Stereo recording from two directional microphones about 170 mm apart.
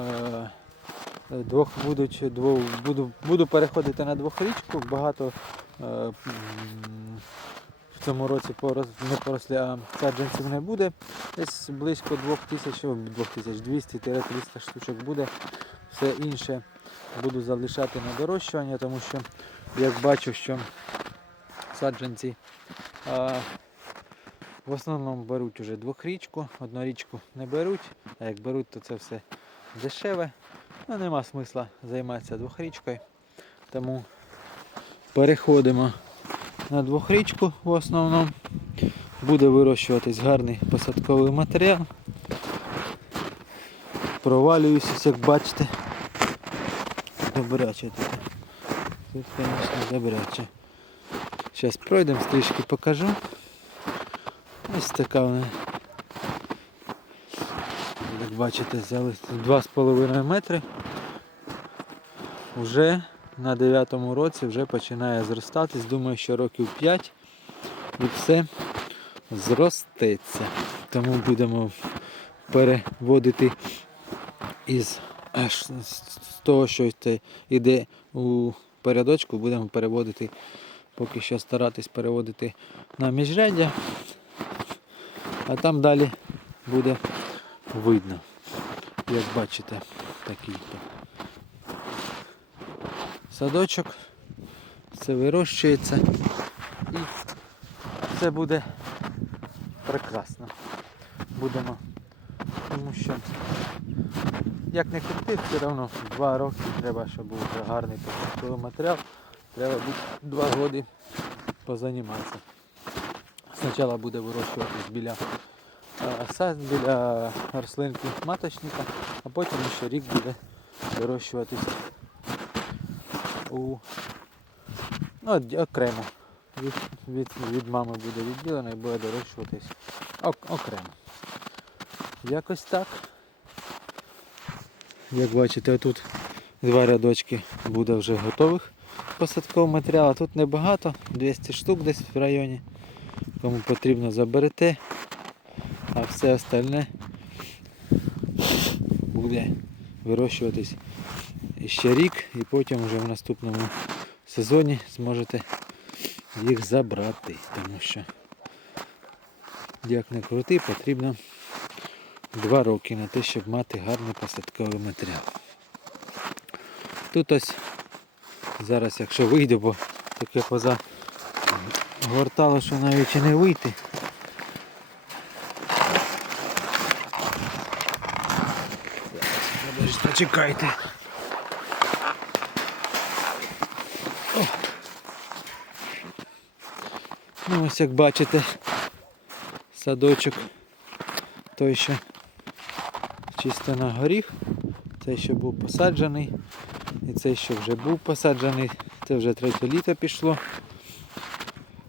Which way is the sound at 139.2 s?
25° left (ahead or behind).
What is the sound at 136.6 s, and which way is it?
Speech, 40° left (ahead or behind).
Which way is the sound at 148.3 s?
25° left (ahead or behind).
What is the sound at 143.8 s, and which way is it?
Speech, 45° left (ahead or behind).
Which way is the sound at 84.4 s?
5° right (ahead or behind).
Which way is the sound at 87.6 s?
10° left (ahead or behind).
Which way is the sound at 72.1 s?
45° left (ahead or behind).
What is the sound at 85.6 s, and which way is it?
Speech, 30° left (ahead or behind).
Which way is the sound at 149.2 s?
40° left (ahead or behind).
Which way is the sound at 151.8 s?
5° right (ahead or behind).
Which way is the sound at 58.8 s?
25° left (ahead or behind).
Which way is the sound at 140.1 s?
30° left (ahead or behind).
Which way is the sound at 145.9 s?
45° left (ahead or behind).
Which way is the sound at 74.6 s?
25° left (ahead or behind).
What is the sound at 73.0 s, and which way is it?
Speech, 50° left (ahead or behind).